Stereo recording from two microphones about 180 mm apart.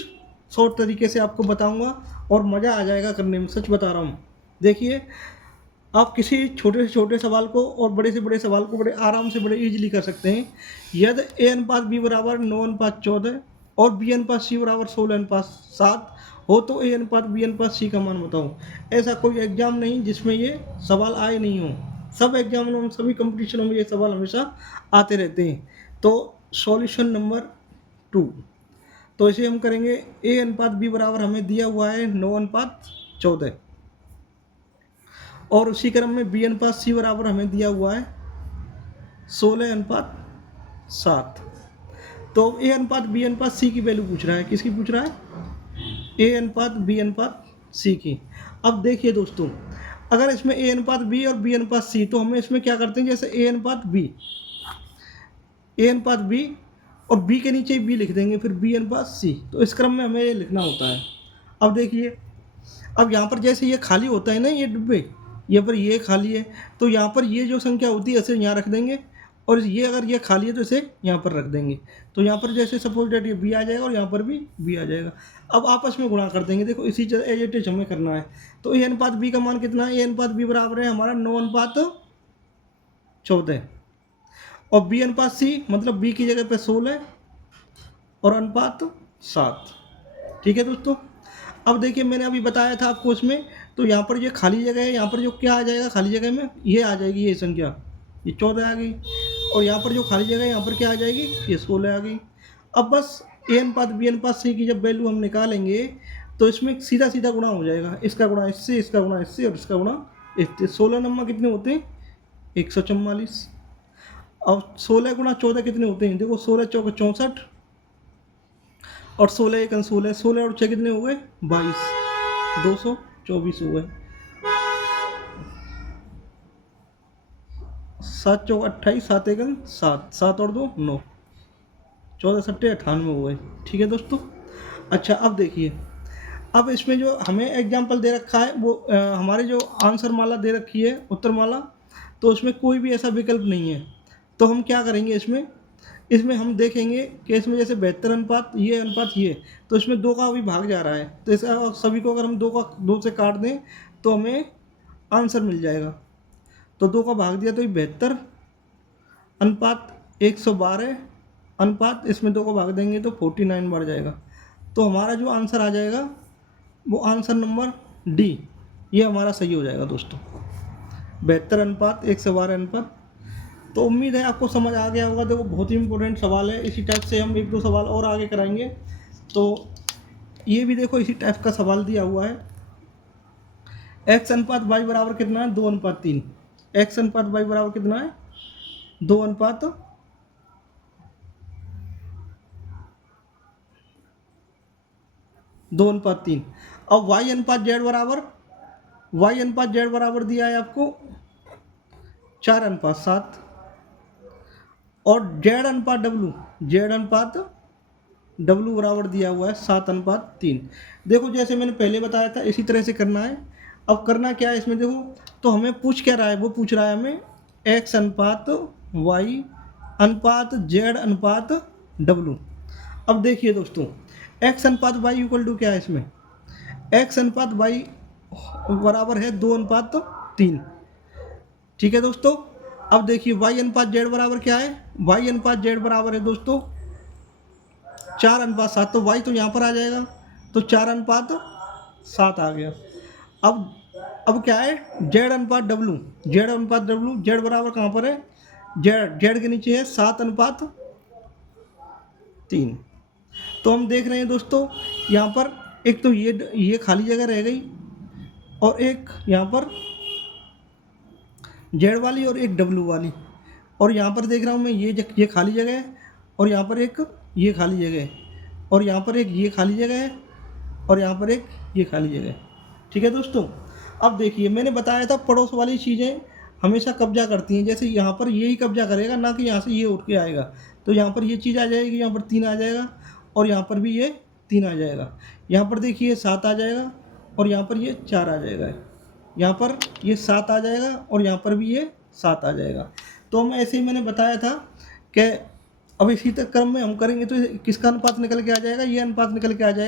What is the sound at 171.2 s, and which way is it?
A man's voice, 50° left (ahead or behind).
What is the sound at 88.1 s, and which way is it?
A man's voice, 55° left (ahead or behind).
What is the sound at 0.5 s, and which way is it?
Speech, 50° left (ahead or behind).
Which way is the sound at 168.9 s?
50° left (ahead or behind).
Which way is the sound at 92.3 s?
55° left (ahead or behind).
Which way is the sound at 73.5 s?
50° left (ahead or behind).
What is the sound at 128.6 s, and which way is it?
Speech, 55° left (ahead or behind).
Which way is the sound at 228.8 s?
55° left (ahead or behind).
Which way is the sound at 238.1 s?
50° left (ahead or behind).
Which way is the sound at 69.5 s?
50° left (ahead or behind).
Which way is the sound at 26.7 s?
70° left (ahead or behind).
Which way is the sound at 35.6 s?
70° left (ahead or behind).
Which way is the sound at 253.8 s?
45° left (ahead or behind).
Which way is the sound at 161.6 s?
45° left (ahead or behind).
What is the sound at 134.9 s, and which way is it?
Speech, 50° left (ahead or behind).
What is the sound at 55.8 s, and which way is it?
A man's voice, 50° left (ahead or behind).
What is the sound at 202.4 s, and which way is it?
A man's voice, 55° left (ahead or behind).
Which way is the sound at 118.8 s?
50° left (ahead or behind).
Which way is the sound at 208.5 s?
50° left (ahead or behind).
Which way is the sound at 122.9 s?
50° left (ahead or behind).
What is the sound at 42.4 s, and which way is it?
A man's voice, 55° left (ahead or behind).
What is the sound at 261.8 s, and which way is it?
Speech, 50° left (ahead or behind).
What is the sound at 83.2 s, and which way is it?
A man's voice, 60° left (ahead or behind).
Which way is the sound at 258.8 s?
50° left (ahead or behind).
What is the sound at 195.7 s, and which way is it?
A man's voice, 55° left (ahead or behind).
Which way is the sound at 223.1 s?
50° left (ahead or behind).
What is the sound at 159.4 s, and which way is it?
Speech, 45° left (ahead or behind).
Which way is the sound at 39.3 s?
55° left (ahead or behind).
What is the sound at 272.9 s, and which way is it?
Speech, 45° left (ahead or behind).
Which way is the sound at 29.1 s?
60° left (ahead or behind).